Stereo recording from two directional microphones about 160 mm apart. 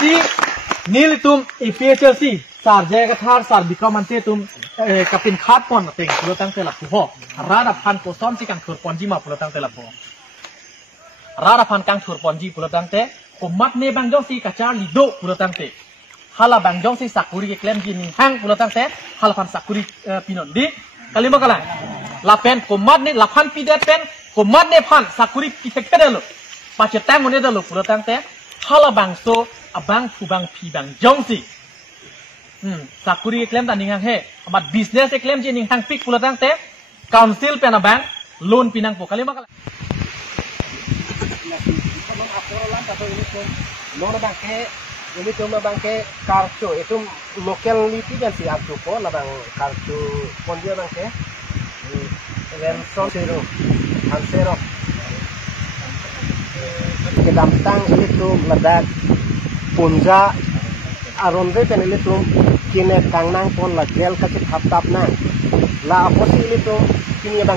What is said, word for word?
นี่เลยตุ้มอีพีเชลซีสารแยกธาตุสารบิคอมันเตตุ้มกับเป็นคาดปอนเต็งเราตั้งแต่หลับผู้พ่อระดับพันโพซ้อมที่กังถือปอนจีมาเราตั้งแต่หลับผู้ระดับพันกังถือปอนจีเราตั้งแต่ผมมัดเนบังจงซีกระจายลิโดเราตั้งแต่ฮัลโหลบังจงซีสักกุริเกลมจีนิงฮังเราตั้งแต่ฮัลโหลพันสักกุริปินนดีกลิมกันเลยลาเป็นผมมัดเนลาพันปีเดเป็นผมมัดเนพันสักกุริปีเทคเดลปัจจุบันมันเดลเราตั้งแต่ฮัลโหลบังโซบังฟูบังพีบังจงซีสักกุริเกลมตันนิงฮังเฮอามาบิสเนสเกลมจีนิงฮังพิกเราตั้งแต่คอนซิลเป็นบังโลนปีนังพวกกลิมกันเลยNona bangke, ini cuma bangke kartu itu locality kan sih aku kok, lah bang kartu pondia bangke, Renson zero, Hansero, kedamtang itu ledak, punja, aronde kan itu kini kangnang pon lah gel kacip hap tap nang, lah apa sih itu kini bang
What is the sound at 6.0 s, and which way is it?
Speech, centre (ahead or behind).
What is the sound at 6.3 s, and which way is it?
Speech, 15° left (ahead or behind).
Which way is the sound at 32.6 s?
Centre (ahead or behind).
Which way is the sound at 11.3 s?
10° left (ahead or behind).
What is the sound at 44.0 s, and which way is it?
Speech, 30° right (ahead or behind).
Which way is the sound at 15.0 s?
5° left (ahead or behind).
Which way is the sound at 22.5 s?
Centre (ahead or behind).